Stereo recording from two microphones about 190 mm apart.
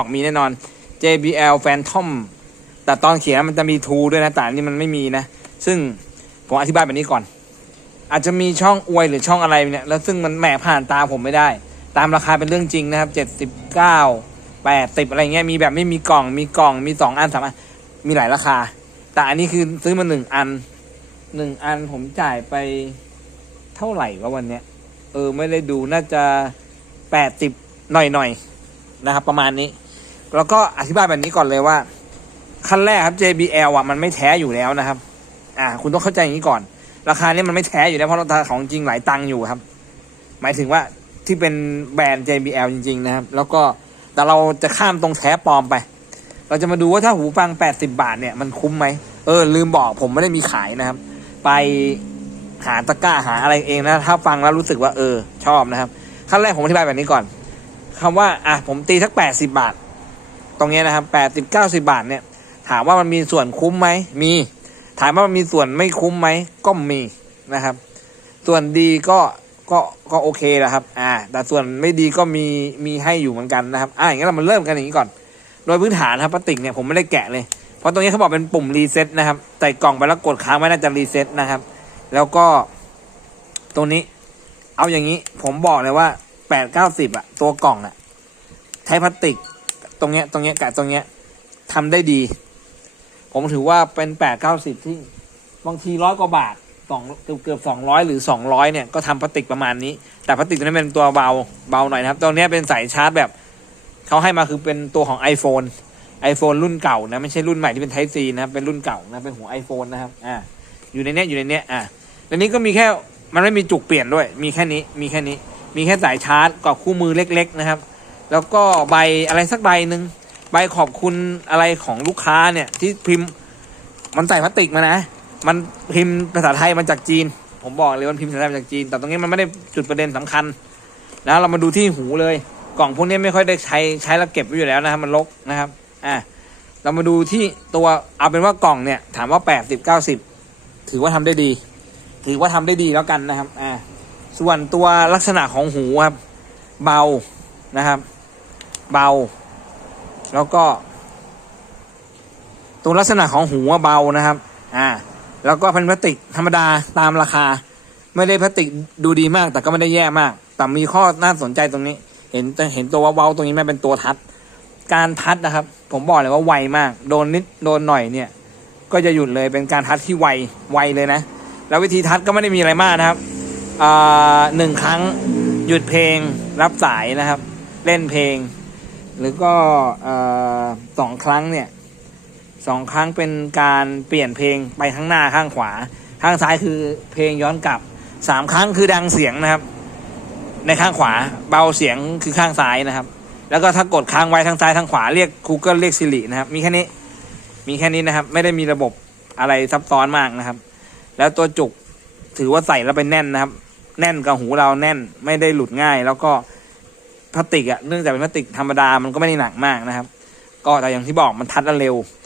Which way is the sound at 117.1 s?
5° right (ahead or behind).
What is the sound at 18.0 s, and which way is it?
Speech, 20° right (ahead or behind).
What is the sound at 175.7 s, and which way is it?
Speech, 5° right (ahead or behind).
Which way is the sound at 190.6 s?
Centre (ahead or behind).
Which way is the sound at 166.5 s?
10° right (ahead or behind).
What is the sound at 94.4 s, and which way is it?
Speech, 10° left (ahead or behind).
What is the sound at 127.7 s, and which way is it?
Speech, 5° left (ahead or behind).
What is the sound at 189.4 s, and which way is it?
Speech, centre (ahead or behind).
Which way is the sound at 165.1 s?
5° right (ahead or behind).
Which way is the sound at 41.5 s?
Centre (ahead or behind).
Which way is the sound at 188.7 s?
15° right (ahead or behind).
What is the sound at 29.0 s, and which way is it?
A man's voice, 25° right (ahead or behind).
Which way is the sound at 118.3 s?
5° left (ahead or behind).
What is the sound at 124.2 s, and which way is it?
A man's voice, 20° right (ahead or behind).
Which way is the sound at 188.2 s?
15° right (ahead or behind).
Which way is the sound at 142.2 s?
30° right (ahead or behind).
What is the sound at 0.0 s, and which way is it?
Speech, 5° right (ahead or behind).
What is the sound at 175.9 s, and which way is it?
A man's voice, 15° right (ahead or behind).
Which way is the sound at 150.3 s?
10° right (ahead or behind).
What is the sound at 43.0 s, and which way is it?
A man's voice, 35° right (ahead or behind).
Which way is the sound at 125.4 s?
5° right (ahead or behind).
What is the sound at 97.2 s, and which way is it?
Speech, 35° left (ahead or behind).